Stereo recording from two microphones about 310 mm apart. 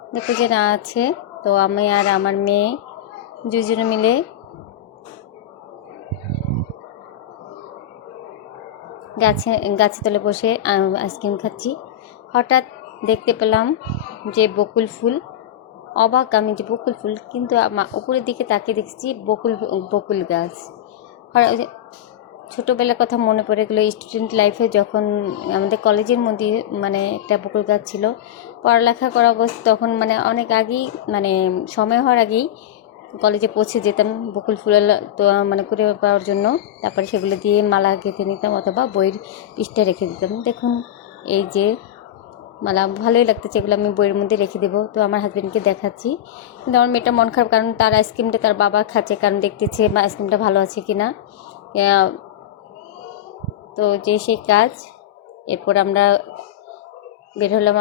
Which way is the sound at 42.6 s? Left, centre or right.
Left.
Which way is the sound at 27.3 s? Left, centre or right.
Left.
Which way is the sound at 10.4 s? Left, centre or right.
Left.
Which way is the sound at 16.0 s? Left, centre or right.
Left.